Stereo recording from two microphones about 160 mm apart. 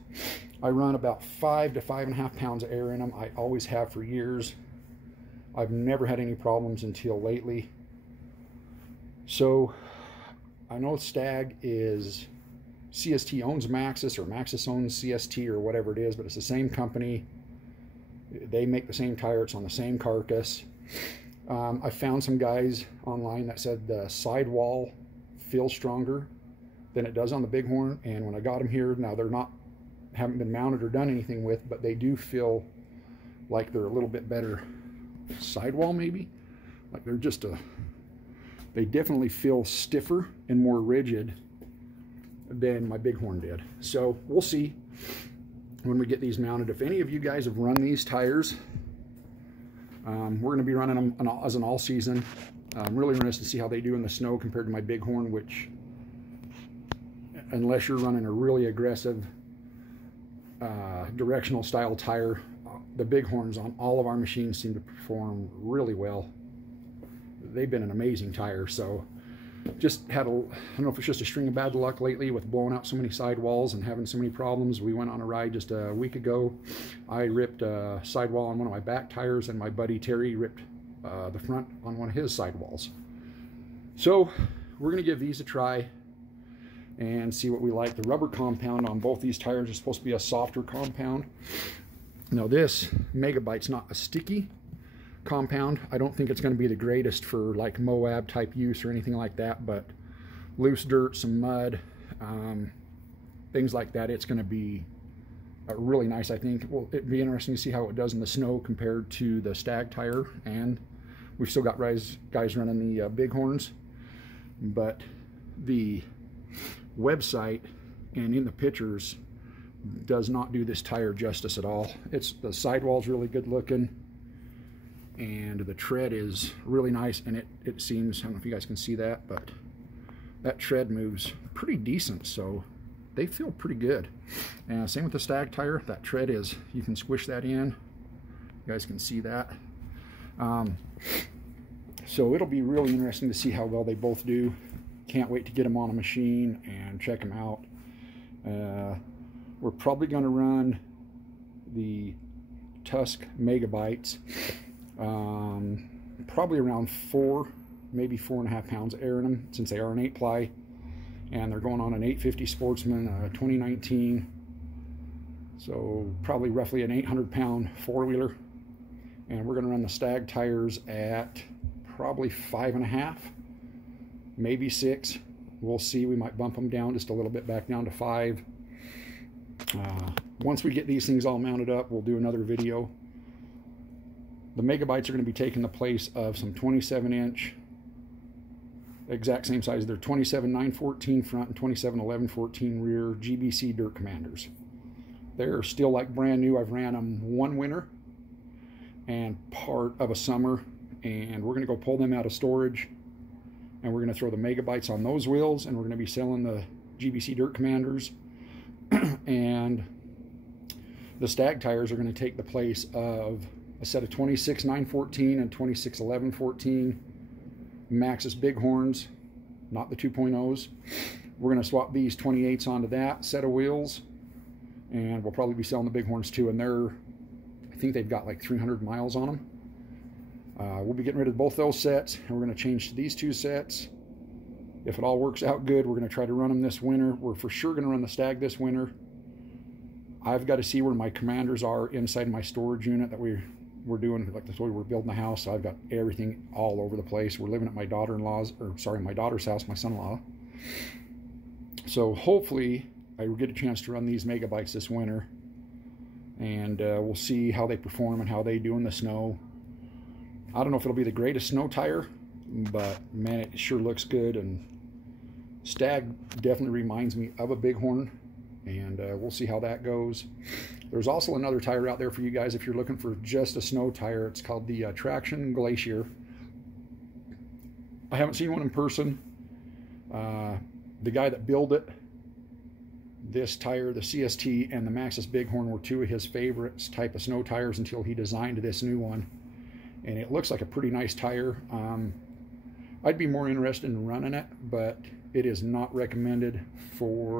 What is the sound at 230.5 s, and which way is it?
Speech, 5° right (ahead or behind).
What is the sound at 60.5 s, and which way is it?
Speech, 15° right (ahead or behind).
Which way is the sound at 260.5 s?
5° right (ahead or behind).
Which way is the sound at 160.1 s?
Centre (ahead or behind).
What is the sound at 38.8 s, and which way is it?
Speech, 10° right (ahead or behind).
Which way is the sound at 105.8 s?
10° right (ahead or behind).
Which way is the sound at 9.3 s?
5° right (ahead or behind).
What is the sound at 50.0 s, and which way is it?
Speech, 10° right (ahead or behind).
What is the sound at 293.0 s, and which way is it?
Speech, 5° right (ahead or behind).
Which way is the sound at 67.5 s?
10° right (ahead or behind).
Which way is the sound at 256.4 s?
5° right (ahead or behind).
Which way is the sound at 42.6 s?
5° right (ahead or behind).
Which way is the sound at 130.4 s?
5° right (ahead or behind).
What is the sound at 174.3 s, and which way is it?
Speech, 5° right (ahead or behind).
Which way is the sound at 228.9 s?
5° right (ahead or behind).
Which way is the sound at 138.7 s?
15° right (ahead or behind).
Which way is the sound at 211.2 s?
5° right (ahead or behind).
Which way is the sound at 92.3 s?
10° right (ahead or behind).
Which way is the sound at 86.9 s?
10° right (ahead or behind).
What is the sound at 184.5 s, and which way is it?
Speech, 15° right (ahead or behind).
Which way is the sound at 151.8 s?
5° right (ahead or behind).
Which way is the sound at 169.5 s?
5° right (ahead or behind).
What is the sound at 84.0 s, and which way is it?
Speech, 10° right (ahead or behind).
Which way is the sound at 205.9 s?
5° right (ahead or behind).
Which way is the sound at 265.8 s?
5° right (ahead or behind).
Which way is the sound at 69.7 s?
15° right (ahead or behind).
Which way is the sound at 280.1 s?
5° right (ahead or behind).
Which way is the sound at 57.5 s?
15° right (ahead or behind).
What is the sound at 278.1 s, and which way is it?
Speech, 5° right (ahead or behind).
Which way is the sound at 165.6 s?
5° right (ahead or behind).